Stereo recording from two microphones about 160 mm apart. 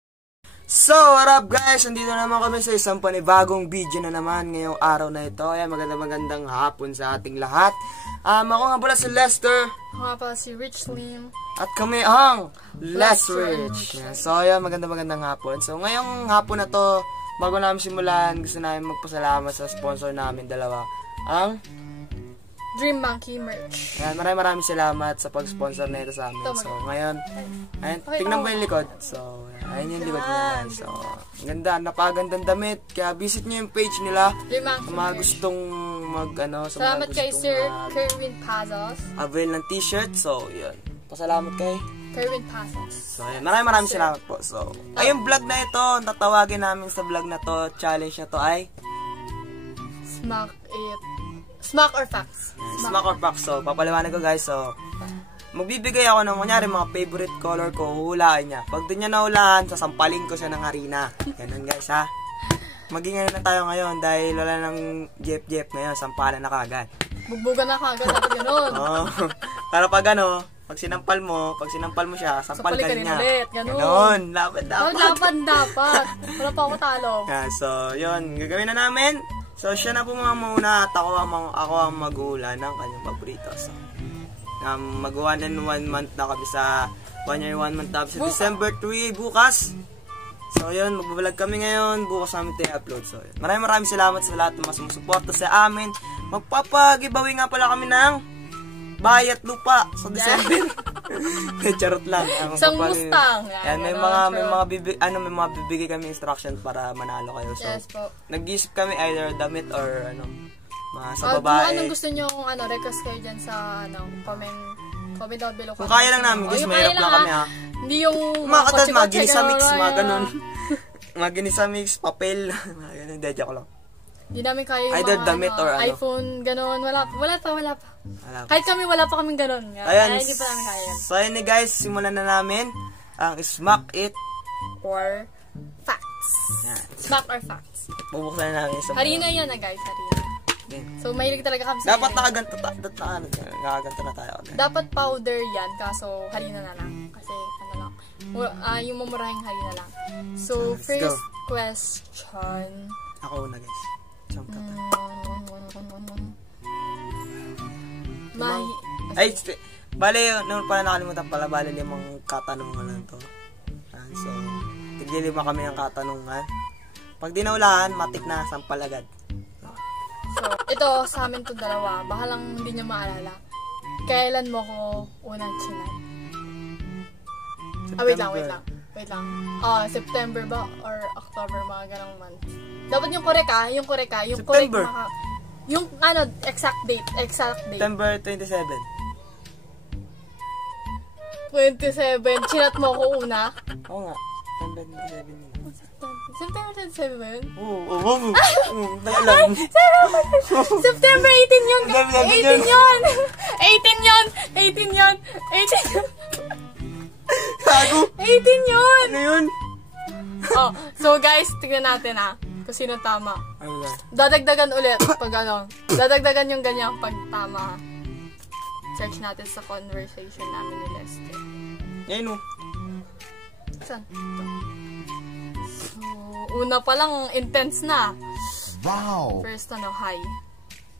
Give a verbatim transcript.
So, what up guys? Nandito naman kami sa isang panibagong video na naman ngayong araw na ito. Ayan, magandang magandang hapon sa ating lahat. Um, ako nga pala si Lester. Ako nga pala si Rich Lim. At kami ang Less Rich. Ayan, so, ayan, magandang magandang hapon. So, ngayong hapon na to, bago namin simulan, gusto namin magpasalamat sa sponsor namin dalawa, ang Dream Monkey Merch. Ayan, maraming maraming salamat sa pag-sponsor na ito sa amin. So, ngayon, ayan, tignan mo yung likod. So, ayun yung likod nila. So, ganda, napagandang damit. Kaya visit nyo yung page nila. Sa mga gustong mag, ano, sa salamat mga kay Sir mag Kerwin Pazos. Avail ng t-shirt. So, yun. Pasalamat kay Kerwin Pazos. So, ayan, maraming maraming salamat po. So, ay yung vlog na ito, ang tatawagin namin sa vlog na to, challenge na to ay Smack it. Smack or facts. Smack, Smack or facts. So, papaliwanag ko guys. So, magbibigay ako ng kunyari mga favorite color ko, huhulaan niya. Pag di niya nahulaan, sasampalin ko siya ng harina. Ganun guys ha. Maging ano na tayo ngayon dahil wala ng jep-jep ngayon, sampalan na kagad. Bugbugan na kagad, dapat ganun. Oo. Para pag ano, pag sinampal mo, pag sinampal mo siya, sampal ka rin niya. Ulit, ganun. Ganun, dapat dapat. Dapat dapat. Wala pa ako talo. Yeah, so, yun, gagawin na namin. So, siya na po mga muna at ako ang, ako ang mag-uula ng kanyang paborito. So, um, mag-one and one month na kami sa one year, one month na kami sa December third bukas. So, yun, magbabalag kami ngayon. Bukas namin ito i-upload. So, yun. Maraming maraming salamat sa lahat ng mga sumusuporta sa amin. Magpapag-giveaway nga pala kami ng bahay at lupa sa December. Charot lang. Isang Mustang. Yan, may mga may mga bibig, ano may mga bibigay kami instruction para manalo kayo. So, yes po. Nag-isip kami either damit or ano, mga sa uh, babae. Kung anong gusto niyo ano, request kayo diyan sa ano, comment comment down below. Kung kaya lang namin, guys, mahirap lang kami ha. Hindi yung mga katad, mga ginisa mix, mga ganun. Mga ginisa mix, papel, mga ganun, dedya ko lang. Hindi namin kaya yung either mga, damit ano, or ano. iPhone, gano'n. Wala, wala pa, wala pa. Wala pa. Kahit kami, wala pa kaming gano'n. Ayan, hindi pa namin kaya. So, ayun eh guys, simulan na namin ang Smack It or Facts. Yan. Smack or Facts. Bubuksan na namin. Harina yan na guys, harina. Okay. So, mahilig talaga kami sa dapat nakaganto, dapat nakaganto na tayo. Okay. Dapat powder yan, kaso harina na lang. Kasi, ano lang, uh, yung mamurahing harina lang. So, let's first go. Question. Ako una guys. Mm, Mahi ay, bale, naman pala nakalimutan pala, bale limang katanungan lang to. Yan, so, tiglilima kami ng katanungan. Pag di naulaan, matik na, sampal agad. So, ito, sa amin to dalawa, baka lang hindi nyo maalala. Kailan mo ko unang chinan? Ah, wait lang, wait lang. Wait lang. Ah, September ba? Or October, mga ganang month. Dapat yung correct ah, yung correct ah, yung correct maka, yung ano, exact date, exact date. September twenty-seven. twenty-seven, chinat mo ko una? Oo nga, September twenty-seven. September twenty-seven? Oo, oo, oo. September eighteen yun, eighteen yun! eighteen yun! eighteen yun! eighteen yun! eighteen yun! Ano yun? Oh, so guys, tignan natin ah. Kung sino tama. Okay. Dadagdagan ulit pag ano. Dadagdagan yung ganyang pag tama. Search natin sa conversation namin ni Lester. Ngayon o. Saan? Ito. So, una pa lang intense na. Wow! First ano, hi.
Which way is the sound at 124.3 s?
20° left (ahead or behind).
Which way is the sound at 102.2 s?
15° left (ahead or behind).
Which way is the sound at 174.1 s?
20° left (ahead or behind).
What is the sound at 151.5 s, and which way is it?
Speech, 20° left (ahead or behind).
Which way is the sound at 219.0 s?
20° left (ahead or behind).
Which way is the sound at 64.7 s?
Centre (ahead or behind).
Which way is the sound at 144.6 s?
20° left (ahead or behind).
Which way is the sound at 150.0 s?
Centre (ahead or behind).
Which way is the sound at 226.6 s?
20° left (ahead or behind).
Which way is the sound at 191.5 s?
25° left (ahead or behind).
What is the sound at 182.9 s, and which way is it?
Speech, 20° left (ahead or behind).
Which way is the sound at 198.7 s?
Centre (ahead or behind).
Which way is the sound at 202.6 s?
15° left (ahead or behind).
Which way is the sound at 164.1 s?
Centre (ahead or behind).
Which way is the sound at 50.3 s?
25° left (ahead or behind).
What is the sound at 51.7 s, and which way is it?
A woman's voice, 25° left (ahead or behind).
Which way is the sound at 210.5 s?
20° left (ahead or behind).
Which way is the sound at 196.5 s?
20° left (ahead or behind).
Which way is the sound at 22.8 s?
20° left (ahead or behind).